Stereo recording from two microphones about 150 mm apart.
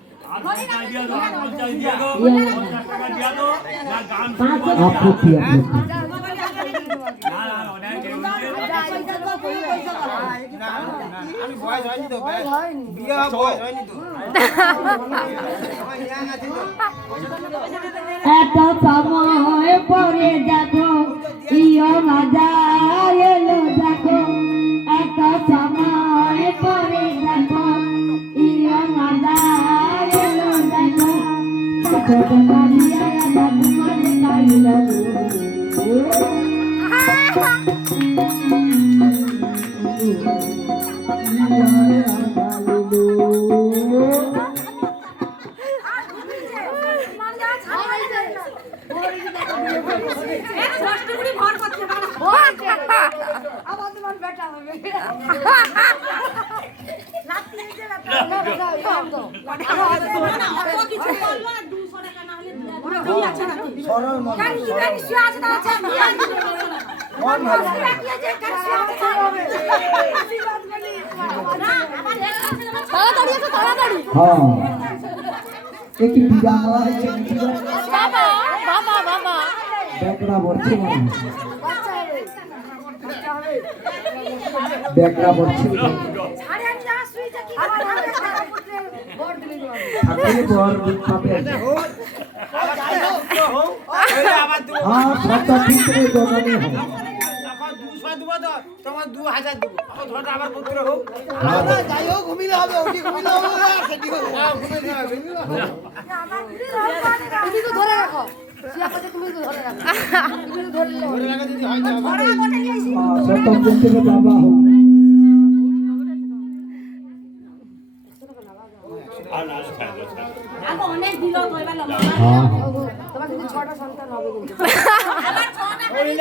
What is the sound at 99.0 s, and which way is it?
Speech, 25° left (ahead or behind).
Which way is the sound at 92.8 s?
Centre (ahead or behind).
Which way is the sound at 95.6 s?
15° left (ahead or behind).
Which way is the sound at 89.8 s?
5° right (ahead or behind).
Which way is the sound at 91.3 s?
15° right (ahead or behind).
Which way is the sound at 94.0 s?
5° right (ahead or behind).